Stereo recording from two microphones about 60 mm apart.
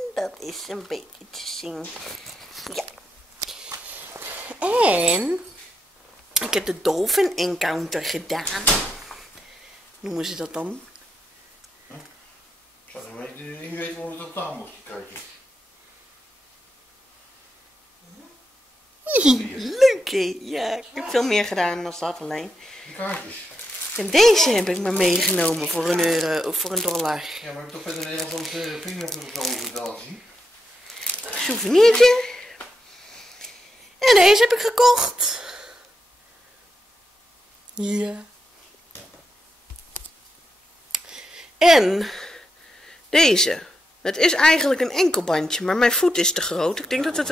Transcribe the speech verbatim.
Dat is een beetje te zien. Ja. En ik heb de Dolphin Encounter gedaan. Noemen ze dat dan? Hm? Ik zou niet weten hoe het op tafel moet kijken. Leuk hè? Ja, ik heb veel meer gedaan dan dat alleen. Die kaartjes. En deze heb ik maar meegenomen voor een euro of voor een dollar. Ja, maar ik heb toch verder Nederlands als uh, vrienden of zo gedaan zien. Souvenirtje. En deze heb ik gekocht. Ja. En deze. Het is eigenlijk een enkelbandje, maar mijn voet is te groot. Ik denk dat het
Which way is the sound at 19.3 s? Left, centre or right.
Centre.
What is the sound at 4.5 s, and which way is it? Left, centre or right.
Speech, right.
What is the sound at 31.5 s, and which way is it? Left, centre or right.
Speech, centre.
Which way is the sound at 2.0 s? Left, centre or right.
Centre.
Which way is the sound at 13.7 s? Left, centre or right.
Left.